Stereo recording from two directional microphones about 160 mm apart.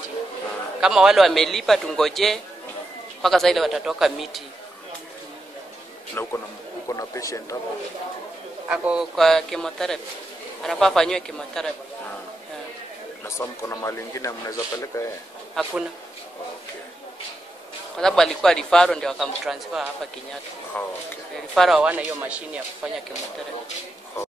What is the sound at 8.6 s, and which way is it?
A man's voice, 5° right (ahead or behind).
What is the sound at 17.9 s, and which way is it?
A man's voice, 5° left (ahead or behind).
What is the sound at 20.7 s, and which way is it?
Speech, 10° left (ahead or behind).